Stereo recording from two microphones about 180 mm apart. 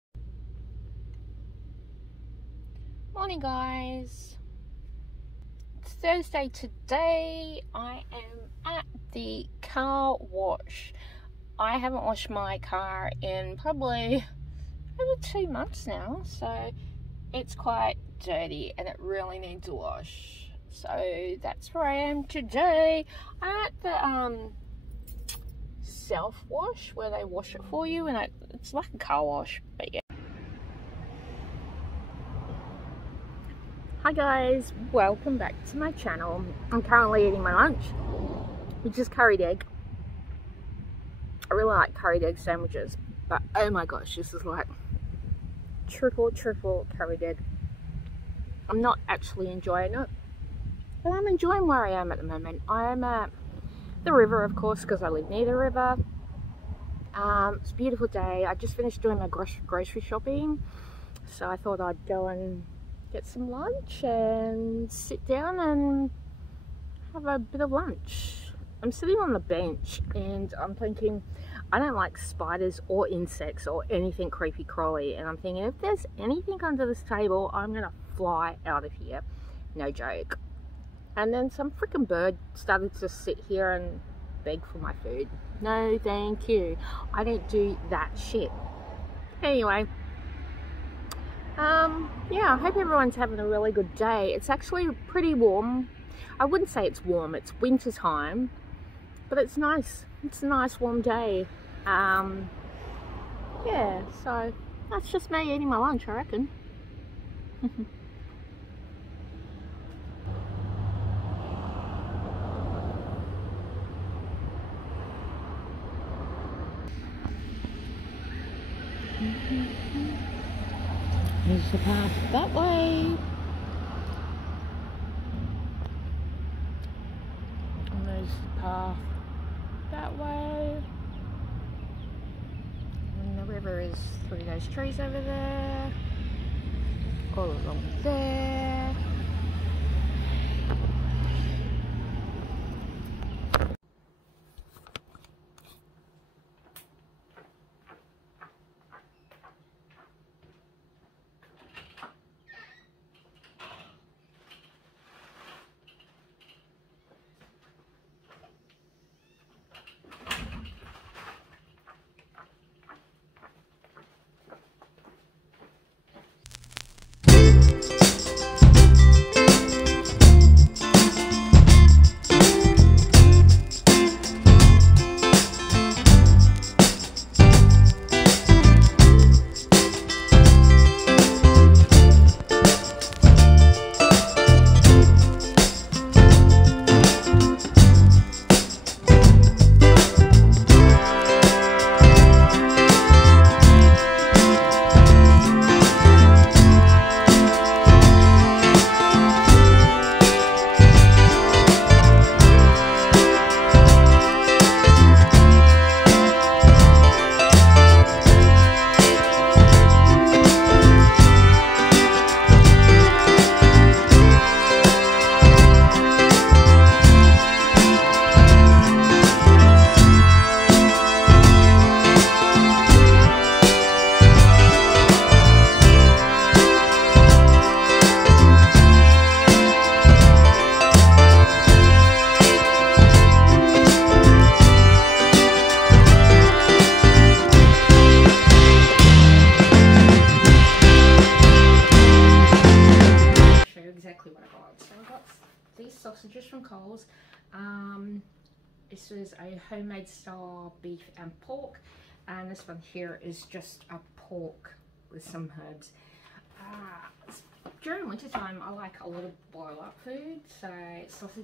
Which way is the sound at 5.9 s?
Centre (ahead or behind).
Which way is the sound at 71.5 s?
5° right (ahead or behind).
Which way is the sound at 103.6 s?
10° right (ahead or behind).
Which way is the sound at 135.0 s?
10° left (ahead or behind).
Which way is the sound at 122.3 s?
35° left (ahead or behind).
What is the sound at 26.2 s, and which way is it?
Speech, 20° right (ahead or behind).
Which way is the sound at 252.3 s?
Centre (ahead or behind).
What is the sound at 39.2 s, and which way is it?
Speech, 5° left (ahead or behind).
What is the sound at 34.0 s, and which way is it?
Speech, centre (ahead or behind).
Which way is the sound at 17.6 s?
5° right (ahead or behind).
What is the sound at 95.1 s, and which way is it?
Speech, 5° right (ahead or behind).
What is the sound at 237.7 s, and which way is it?
Music, centre (ahead or behind).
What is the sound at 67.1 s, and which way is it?
A woman's voice, centre (ahead or behind).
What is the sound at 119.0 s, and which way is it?
Music, 55° left (ahead or behind).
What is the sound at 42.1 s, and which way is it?
Speech, 10° right (ahead or behind).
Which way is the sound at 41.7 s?
5° left (ahead or behind).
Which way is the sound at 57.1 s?
Centre (ahead or behind).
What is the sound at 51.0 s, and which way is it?
Speech, 10° left (ahead or behind).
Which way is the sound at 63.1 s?
5° right (ahead or behind).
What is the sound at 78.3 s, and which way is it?
Speech, 5° right (ahead or behind).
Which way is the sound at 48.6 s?
Centre (ahead or behind).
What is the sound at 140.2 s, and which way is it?
Vehicle, 80° left.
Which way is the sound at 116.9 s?
55° left (ahead or behind).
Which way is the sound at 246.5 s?
Centre (ahead or behind).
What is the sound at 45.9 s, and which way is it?
Speech, 10° left (ahead or behind).